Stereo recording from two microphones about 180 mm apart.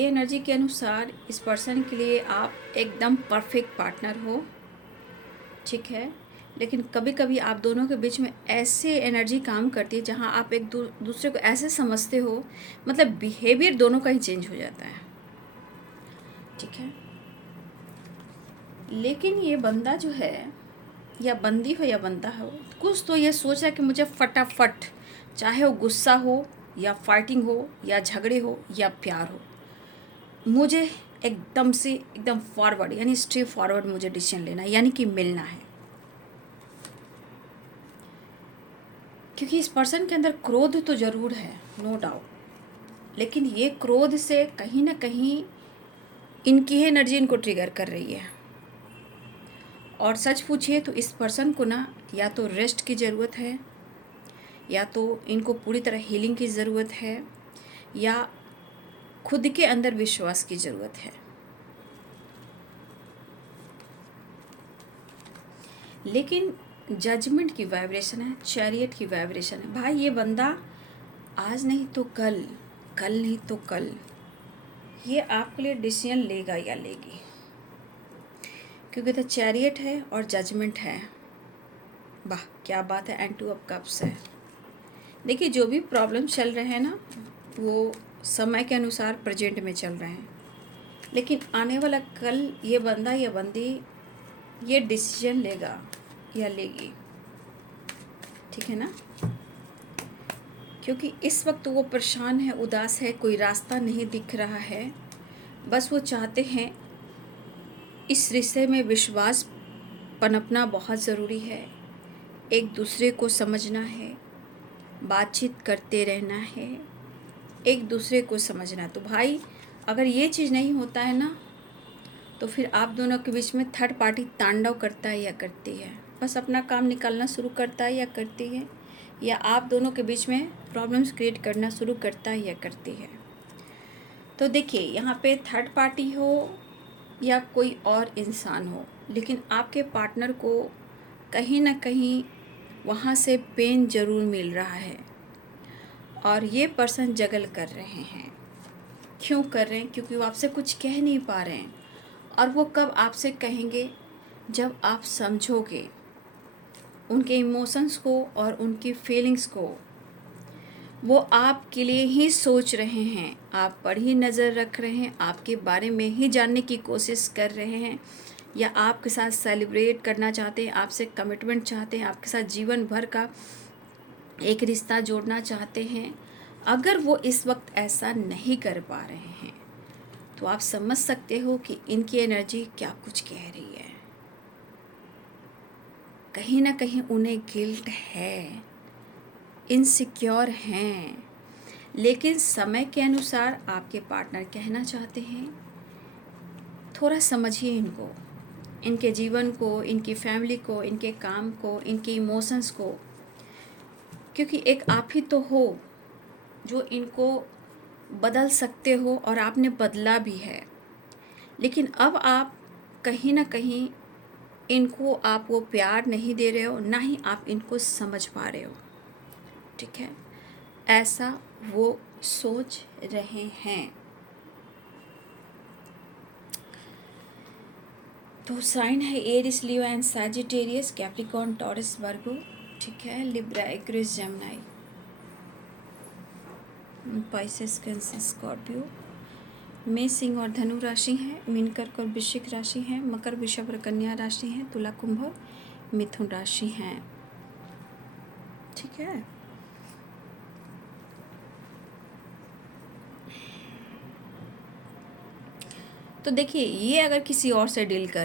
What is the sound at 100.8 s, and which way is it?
Speech, 55° right (ahead or behind).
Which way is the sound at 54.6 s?
70° right (ahead or behind).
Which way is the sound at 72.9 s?
50° right (ahead or behind).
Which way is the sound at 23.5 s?
80° right.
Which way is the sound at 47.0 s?
50° right (ahead or behind).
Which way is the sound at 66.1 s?
75° right (ahead or behind).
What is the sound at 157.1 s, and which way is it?
Speech, 70° right (ahead or behind).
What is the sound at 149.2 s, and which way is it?
Speech, 70° right (ahead or behind).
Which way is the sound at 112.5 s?
70° right (ahead or behind).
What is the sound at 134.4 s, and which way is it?
A woman's voice, 75° right (ahead or behind).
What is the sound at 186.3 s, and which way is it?
A woman's voice, 60° right (ahead or behind).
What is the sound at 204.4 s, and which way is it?
A woman's voice, 80° right.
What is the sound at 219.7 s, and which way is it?
A woman's voice, 70° right (ahead or behind).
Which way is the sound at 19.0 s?
80° right.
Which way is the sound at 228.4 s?
40° right (ahead or behind).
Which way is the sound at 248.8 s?
55° right (ahead or behind).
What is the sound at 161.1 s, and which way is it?
Speech, 80° right.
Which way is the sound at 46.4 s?
55° right (ahead or behind).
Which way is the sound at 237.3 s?
45° right (ahead or behind).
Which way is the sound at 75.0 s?
55° right (ahead or behind).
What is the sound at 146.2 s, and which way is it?
A woman's voice, 65° right (ahead or behind).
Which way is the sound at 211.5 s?
70° right (ahead or behind).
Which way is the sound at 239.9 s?
35° right (ahead or behind).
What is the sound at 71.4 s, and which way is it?
A woman's voice, 80° right.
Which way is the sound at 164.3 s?
75° right (ahead or behind).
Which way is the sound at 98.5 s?
65° right (ahead or behind).